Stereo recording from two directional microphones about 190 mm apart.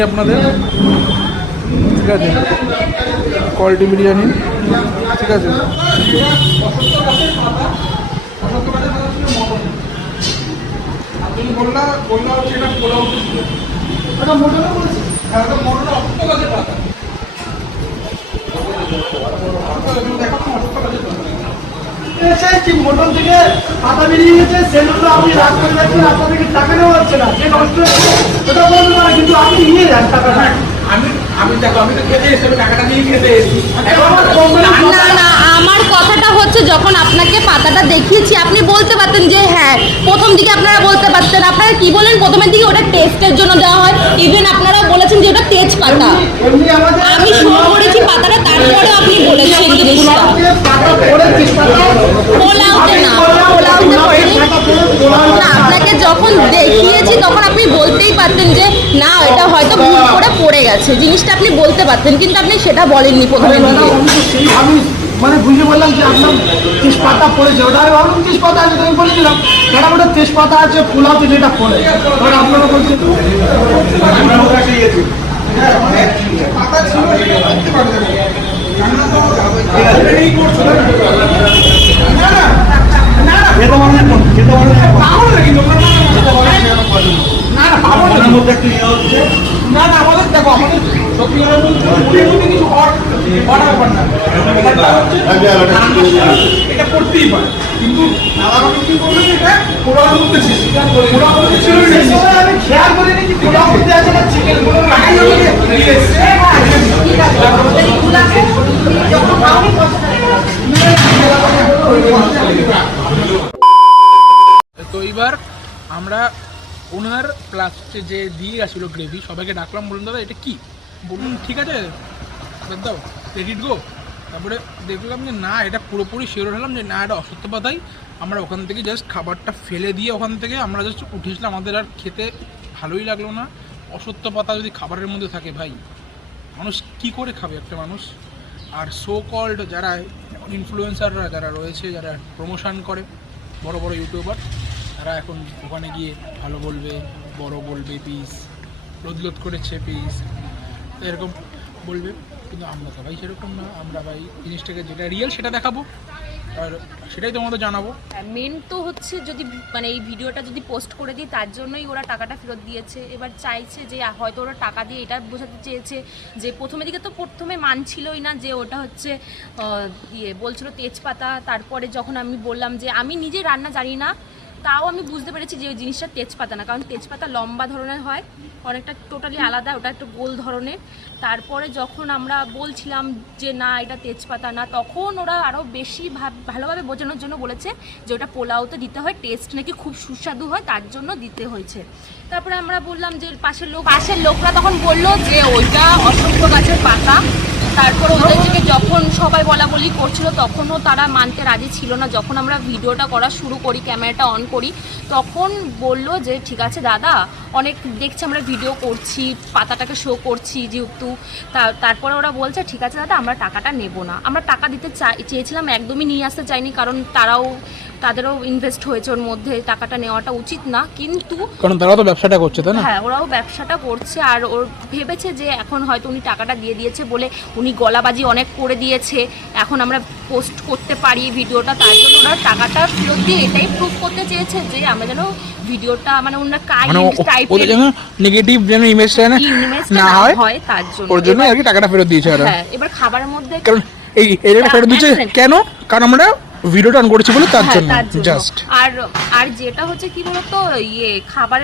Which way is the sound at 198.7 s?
20° right (ahead or behind).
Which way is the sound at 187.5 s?
20° right (ahead or behind).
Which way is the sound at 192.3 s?
15° right (ahead or behind).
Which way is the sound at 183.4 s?
20° right (ahead or behind).